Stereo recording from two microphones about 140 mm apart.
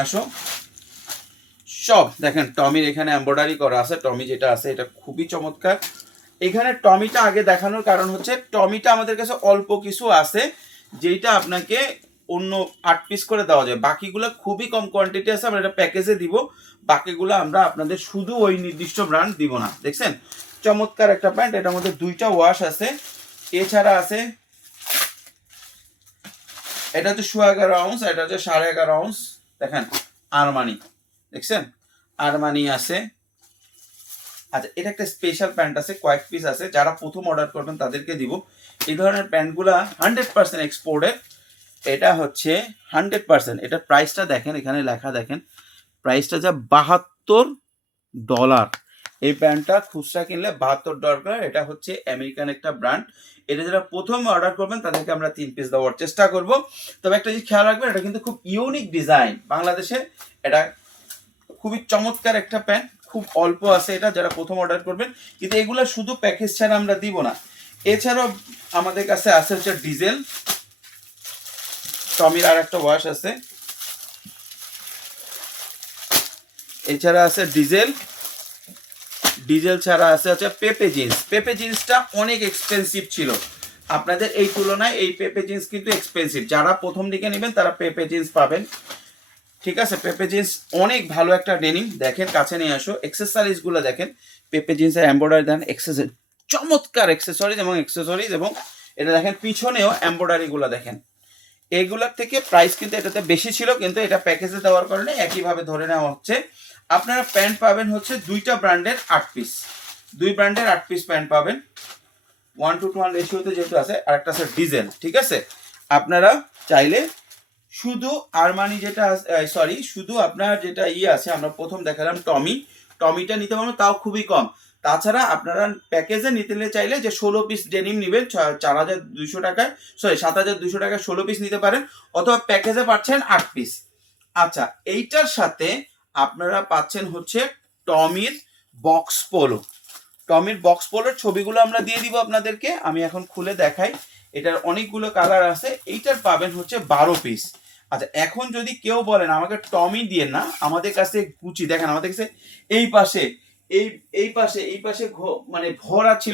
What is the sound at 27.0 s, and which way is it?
Speech, centre (ahead or behind).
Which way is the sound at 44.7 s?
Centre (ahead or behind).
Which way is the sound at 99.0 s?
15° left (ahead or behind).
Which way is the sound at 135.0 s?
5° left (ahead or behind).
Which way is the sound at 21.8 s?
Centre (ahead or behind).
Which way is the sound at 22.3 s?
Centre (ahead or behind).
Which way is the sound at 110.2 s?
5° left (ahead or behind).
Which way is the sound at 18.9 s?
5° left (ahead or behind).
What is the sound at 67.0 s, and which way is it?
Speech, centre (ahead or behind).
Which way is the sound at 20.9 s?
20° right (ahead or behind).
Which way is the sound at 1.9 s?
Centre (ahead or behind).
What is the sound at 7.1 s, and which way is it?
Speech, centre (ahead or behind).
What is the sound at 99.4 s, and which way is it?
Speech, centre (ahead or behind).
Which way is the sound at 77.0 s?
Centre (ahead or behind).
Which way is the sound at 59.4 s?
Centre (ahead or behind).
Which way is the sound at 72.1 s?
Centre (ahead or behind).